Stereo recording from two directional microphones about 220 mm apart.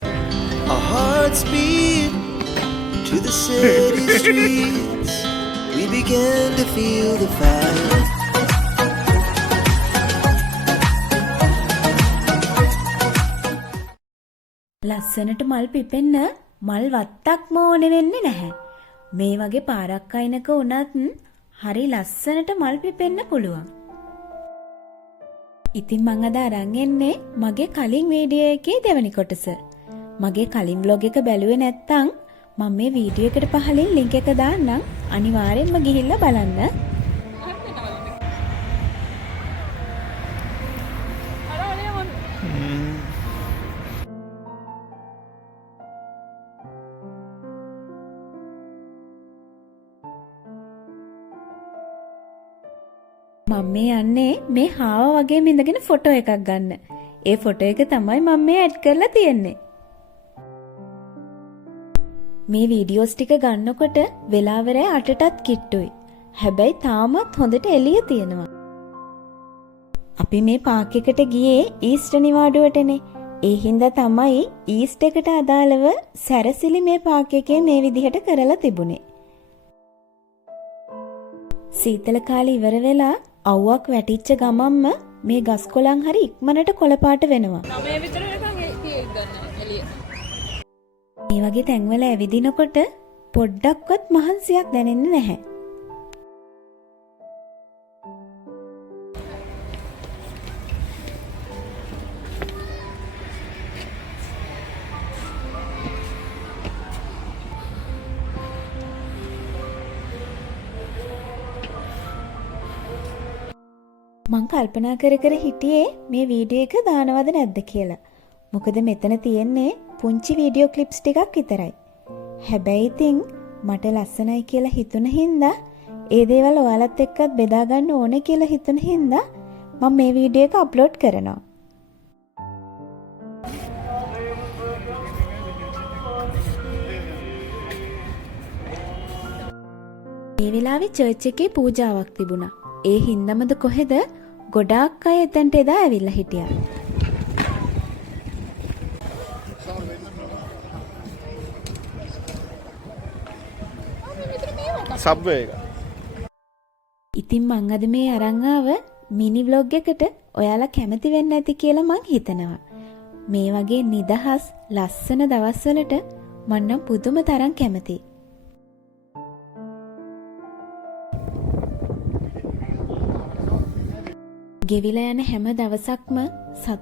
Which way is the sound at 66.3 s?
35° left (ahead or behind).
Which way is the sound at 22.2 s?
35° left (ahead or behind).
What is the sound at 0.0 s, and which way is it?
Music, centre (ahead or behind).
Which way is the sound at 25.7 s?
35° left (ahead or behind).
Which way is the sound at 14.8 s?
35° left (ahead or behind).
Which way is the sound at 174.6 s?
30° left (ahead or behind).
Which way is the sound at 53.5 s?
40° left (ahead or behind).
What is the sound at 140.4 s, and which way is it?
A woman's voice, 35° left (ahead or behind).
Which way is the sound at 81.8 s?
35° left (ahead or behind).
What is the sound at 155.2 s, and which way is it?
Speech, 25° right (ahead or behind).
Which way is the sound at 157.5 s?
35° left (ahead or behind).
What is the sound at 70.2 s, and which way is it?
A woman's voice, 30° left (ahead or behind).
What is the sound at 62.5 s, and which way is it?
Speech, 40° left (ahead or behind).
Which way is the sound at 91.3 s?
40° left (ahead or behind).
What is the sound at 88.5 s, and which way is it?
Music, 10° left (ahead or behind).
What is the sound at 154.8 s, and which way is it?
Music, 10° right (ahead or behind).